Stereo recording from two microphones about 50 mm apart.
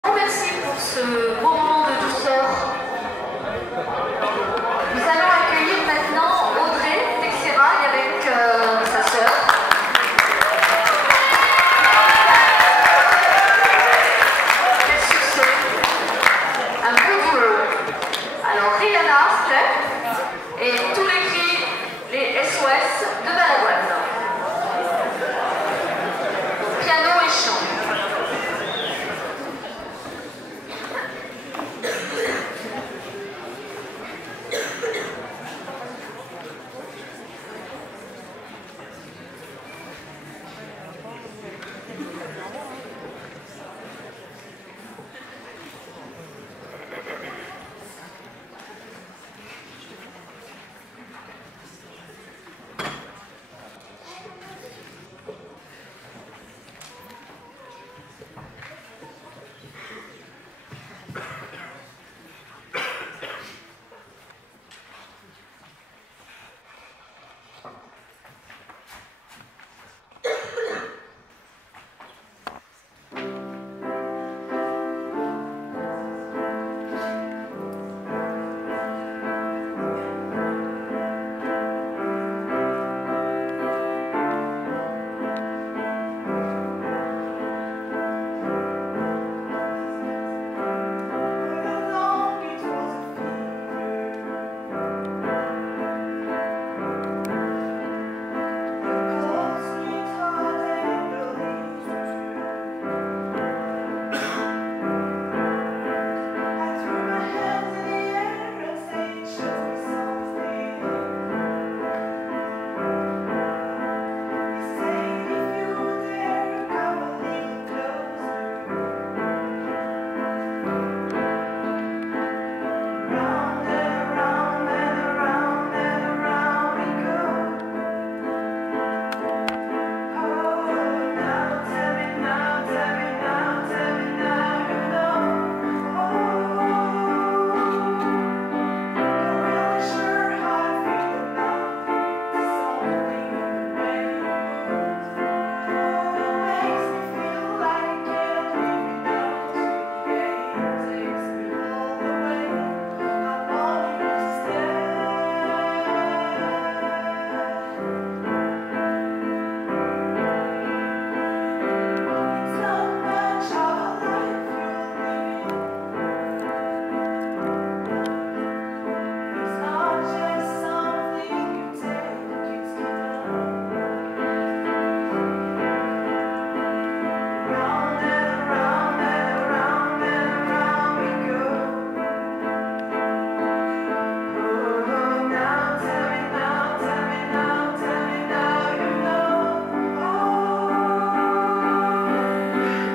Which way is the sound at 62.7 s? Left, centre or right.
Centre.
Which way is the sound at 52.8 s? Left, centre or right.
Centre.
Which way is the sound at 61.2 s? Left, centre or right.
Centre.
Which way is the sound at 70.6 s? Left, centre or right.
Right.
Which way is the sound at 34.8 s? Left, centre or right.
Right.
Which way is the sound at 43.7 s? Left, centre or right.
Centre.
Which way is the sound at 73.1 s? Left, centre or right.
Centre.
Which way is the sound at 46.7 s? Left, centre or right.
Centre.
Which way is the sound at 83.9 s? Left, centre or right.
Centre.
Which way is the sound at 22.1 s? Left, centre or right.
Centre.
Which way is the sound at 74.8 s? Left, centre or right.
Centre.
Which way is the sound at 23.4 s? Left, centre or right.
Centre.